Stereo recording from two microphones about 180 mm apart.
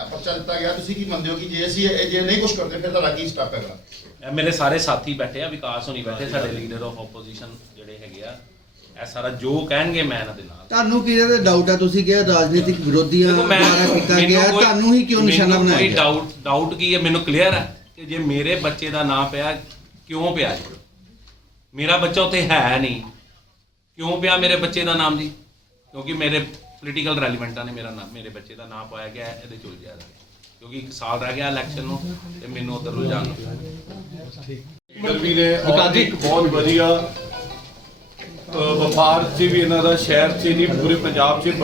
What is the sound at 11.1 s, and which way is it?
Speech, 55° right (ahead or behind).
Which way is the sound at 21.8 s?
Centre (ahead or behind).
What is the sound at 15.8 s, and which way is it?
Speech, centre (ahead or behind).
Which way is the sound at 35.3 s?
15° right (ahead or behind).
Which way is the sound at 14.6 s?
65° right (ahead or behind).